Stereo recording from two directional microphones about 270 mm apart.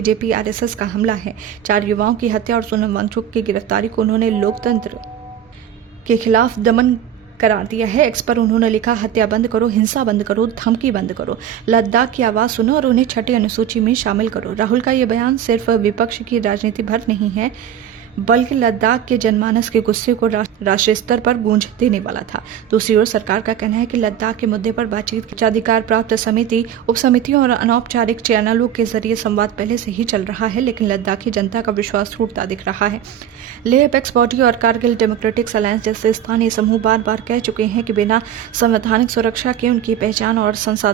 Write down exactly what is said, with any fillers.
BJP RSS का हमला है। चार युवाओं की हत्या और सोनम वांगचुक की गिरफ्तारी को उन्होंने लोकतंत्र के खिलाफ दमन करार दिया है। एक्स पर उन्होंने लिखा, हत्या बंद करो, हिंसा बंद करो, धमकी बंद करो, लद्दाख की आवाज सुनो और उन्हें छठी अनुसूची में शामिल करो। राहुल का यह बयान सिर्फ विपक्ष की राजनीति भर नहीं है, बल्कि लद्दाख के जनमानस के गुस्से को राष्ट्रीय स्तर पर गूंज देने वाला था। दूसरी ओर सरकार का कहना है कि लद्दाख के मुद्दे पर बातचीत की अधिकार प्राप्त समिति, उप समितियों और अनौपचारिक चैनलों के जरिए संवाद पहले से ही चल रहा है, लेकिन लद्दाखी जनता का विश्वास टूटता दिख रहा है। लेह अपेक्स बॉडी और कारगिल डेमोक्रेटिक अलायंस जैसे स्थानीय समूह बार बार कह चुके हैं कि बिना संवैधानिक सुरक्षा के उनकी पहचान और संसाधन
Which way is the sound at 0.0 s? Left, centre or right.
Right.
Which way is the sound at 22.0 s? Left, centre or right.
Right.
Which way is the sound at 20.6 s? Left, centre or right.
Right.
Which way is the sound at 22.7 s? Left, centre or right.
Right.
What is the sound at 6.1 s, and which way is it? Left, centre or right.
A woman's voice, right.